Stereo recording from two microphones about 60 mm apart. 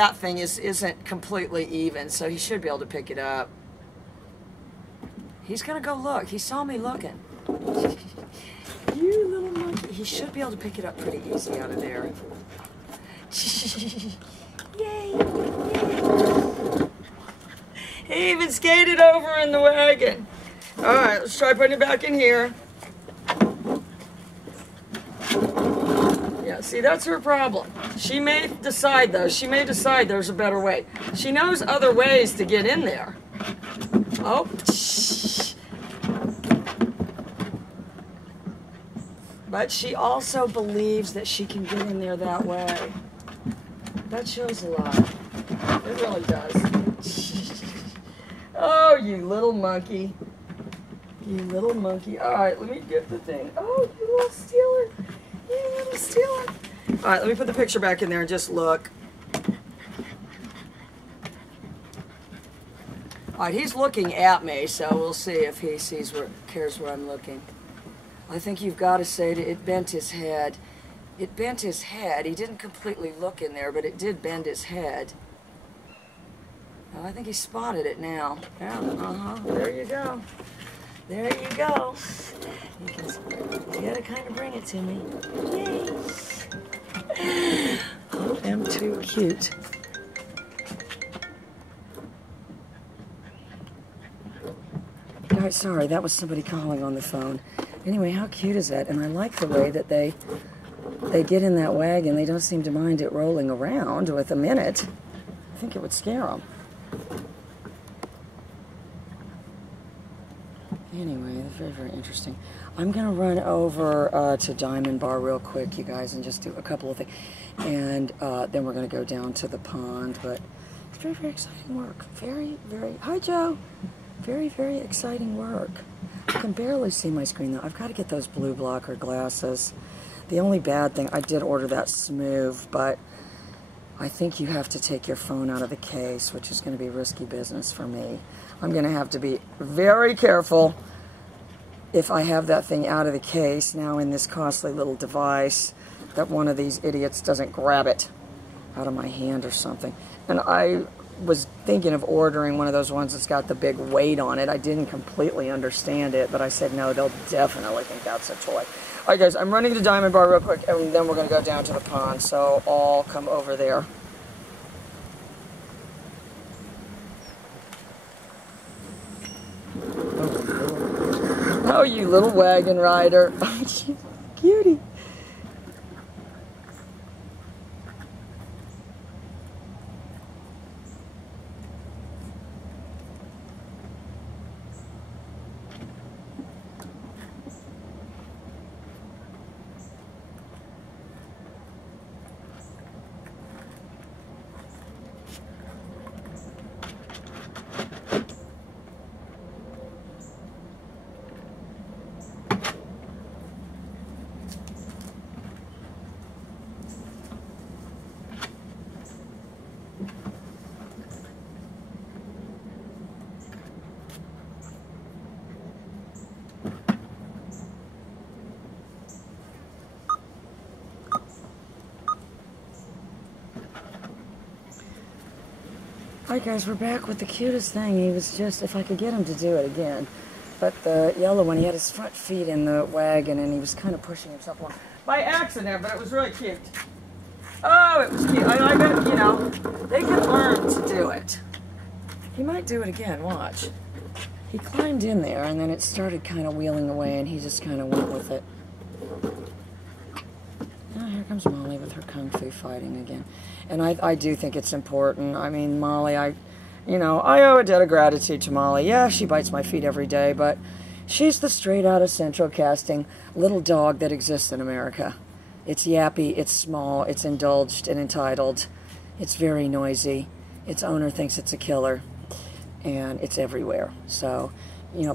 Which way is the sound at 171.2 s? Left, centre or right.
Right.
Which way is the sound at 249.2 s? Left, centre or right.
Right.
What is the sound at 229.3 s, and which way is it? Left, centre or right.
Speech, right.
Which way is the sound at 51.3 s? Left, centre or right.
Centre.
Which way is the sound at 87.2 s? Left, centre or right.
Centre.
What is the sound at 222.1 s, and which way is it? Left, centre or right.
Telephone dialing, right.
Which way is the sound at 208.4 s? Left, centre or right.
Left.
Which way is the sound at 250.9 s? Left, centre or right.
Right.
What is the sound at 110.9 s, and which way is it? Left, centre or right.
Speech, right.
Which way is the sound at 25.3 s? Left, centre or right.
Centre.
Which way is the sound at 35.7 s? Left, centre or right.
Centre.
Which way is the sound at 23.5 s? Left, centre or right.
Centre.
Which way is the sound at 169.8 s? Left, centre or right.
Right.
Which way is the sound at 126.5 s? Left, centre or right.
Right.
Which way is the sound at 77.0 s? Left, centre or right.
Centre.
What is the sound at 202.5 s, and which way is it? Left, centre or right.
Cupboard open or close, left.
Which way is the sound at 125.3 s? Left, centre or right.
Right.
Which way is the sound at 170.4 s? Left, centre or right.
Right.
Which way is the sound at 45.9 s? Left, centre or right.
Centre.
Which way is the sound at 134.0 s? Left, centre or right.
Right.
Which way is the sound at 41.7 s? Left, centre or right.
Centre.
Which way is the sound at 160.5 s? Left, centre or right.
Right.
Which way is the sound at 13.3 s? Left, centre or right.
Centre.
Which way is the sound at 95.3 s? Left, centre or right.
Right.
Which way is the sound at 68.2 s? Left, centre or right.
Centre.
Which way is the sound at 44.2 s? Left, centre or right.
Centre.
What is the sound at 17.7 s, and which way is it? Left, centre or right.
Speech, centre.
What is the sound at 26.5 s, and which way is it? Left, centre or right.
Speech, centre.